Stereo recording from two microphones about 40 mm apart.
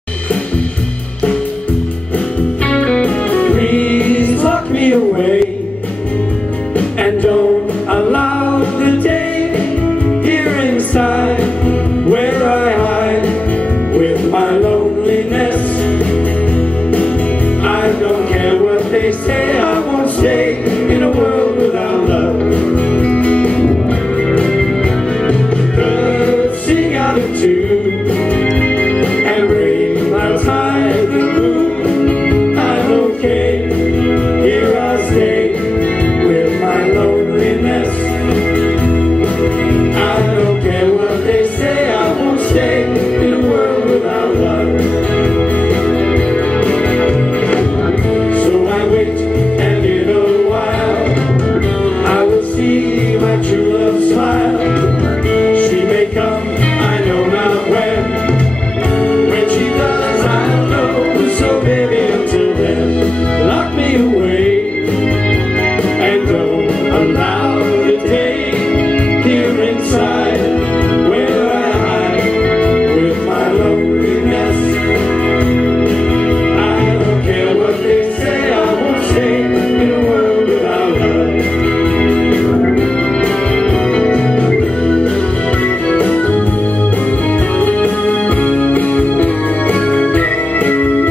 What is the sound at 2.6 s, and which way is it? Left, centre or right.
Music, left.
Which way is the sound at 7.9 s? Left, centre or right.
Left.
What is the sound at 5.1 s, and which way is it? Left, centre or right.
Music, left.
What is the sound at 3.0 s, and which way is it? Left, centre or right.
Music, left.